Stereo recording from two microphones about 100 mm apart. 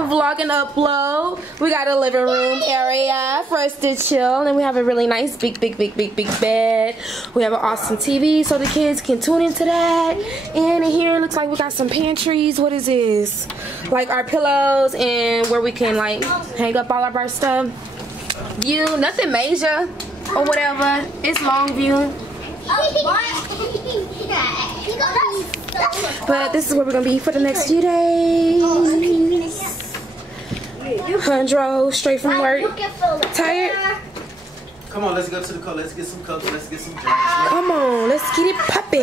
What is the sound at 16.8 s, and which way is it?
A woman's voice, 35° right (ahead or behind).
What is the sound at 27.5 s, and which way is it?
A woman's voice, 35° right (ahead or behind).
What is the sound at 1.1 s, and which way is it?
A child's voice, 30° right (ahead or behind).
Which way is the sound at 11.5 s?
65° right (ahead or behind).